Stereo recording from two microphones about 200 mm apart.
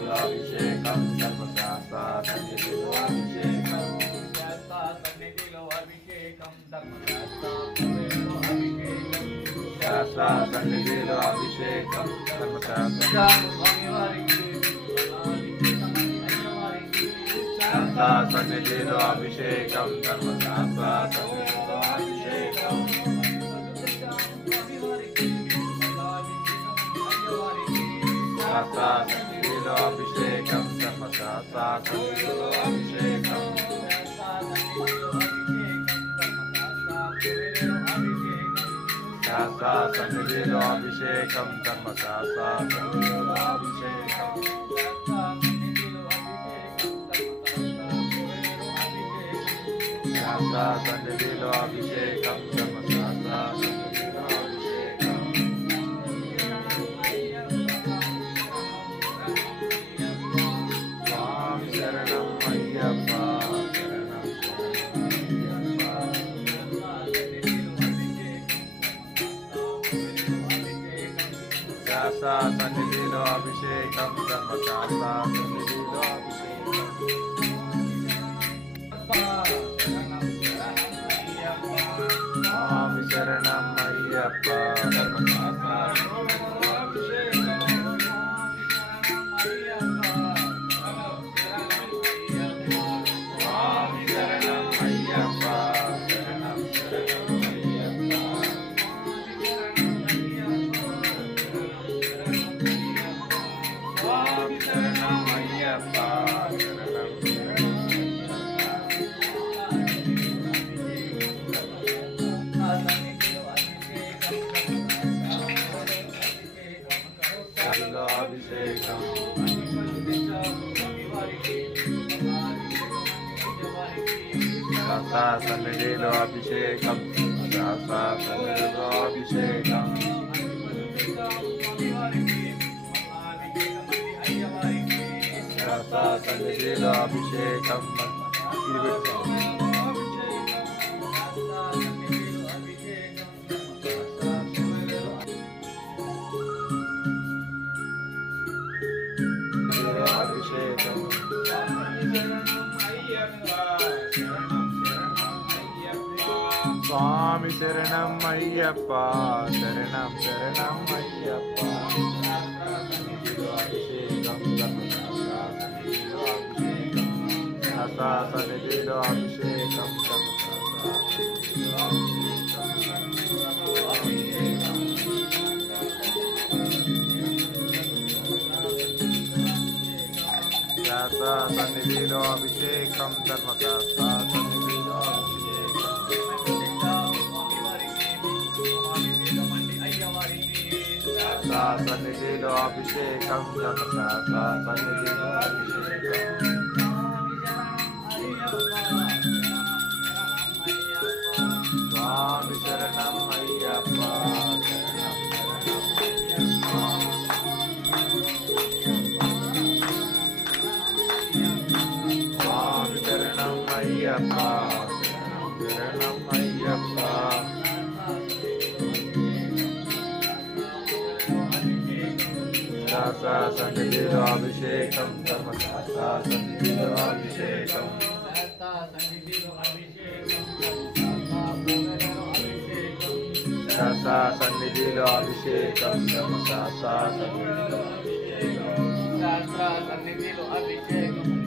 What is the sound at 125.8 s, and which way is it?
Speech, 15° right (ahead or behind).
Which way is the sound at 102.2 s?
Centre (ahead or behind).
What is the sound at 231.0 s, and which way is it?
Music, centre (ahead or behind).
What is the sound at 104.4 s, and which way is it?
Music, centre (ahead or behind).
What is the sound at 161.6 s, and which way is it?
Music, centre (ahead or behind).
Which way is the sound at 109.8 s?
Centre (ahead or behind).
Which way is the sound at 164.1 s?
Centre (ahead or behind).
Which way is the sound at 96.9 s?
Centre (ahead or behind).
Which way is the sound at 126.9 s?
Centre (ahead or behind).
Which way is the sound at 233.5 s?
Centre (ahead or behind).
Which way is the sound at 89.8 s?
Centre (ahead or behind).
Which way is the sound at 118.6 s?
Centre (ahead or behind).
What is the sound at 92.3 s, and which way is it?
Music, centre (ahead or behind).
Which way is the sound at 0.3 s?
Centre (ahead or behind).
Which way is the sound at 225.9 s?
Centre (ahead or behind).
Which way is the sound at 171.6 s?
Centre (ahead or behind).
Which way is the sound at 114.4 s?
Centre (ahead or behind).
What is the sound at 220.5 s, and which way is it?
Music, centre (ahead or behind).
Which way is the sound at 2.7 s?
Centre (ahead or behind).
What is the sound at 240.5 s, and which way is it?
Music, centre (ahead or behind).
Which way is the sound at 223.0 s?
Centre (ahead or behind).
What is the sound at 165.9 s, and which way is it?
Music, centre (ahead or behind).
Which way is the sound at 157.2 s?
20° right (ahead or behind).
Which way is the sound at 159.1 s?
Centre (ahead or behind).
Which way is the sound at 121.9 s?
Centre (ahead or behind).